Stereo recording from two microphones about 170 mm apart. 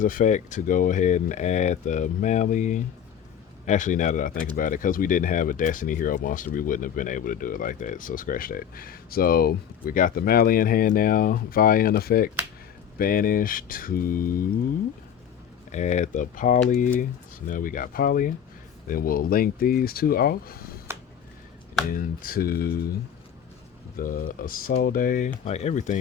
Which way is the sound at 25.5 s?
40° left (ahead or behind).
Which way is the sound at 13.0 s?
55° left (ahead or behind).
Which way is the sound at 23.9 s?
60° left (ahead or behind).